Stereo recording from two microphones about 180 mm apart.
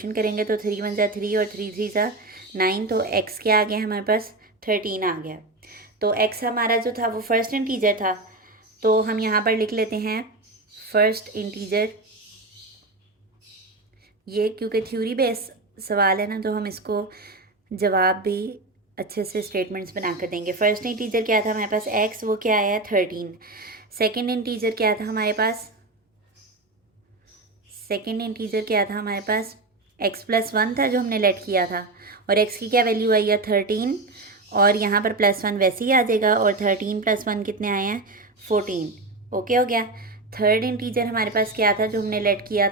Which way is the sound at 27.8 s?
60° right (ahead or behind).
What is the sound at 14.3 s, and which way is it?
A woman's voice, 60° right (ahead or behind).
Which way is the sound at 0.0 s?
50° right (ahead or behind).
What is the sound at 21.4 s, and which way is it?
A woman's voice, 50° right (ahead or behind).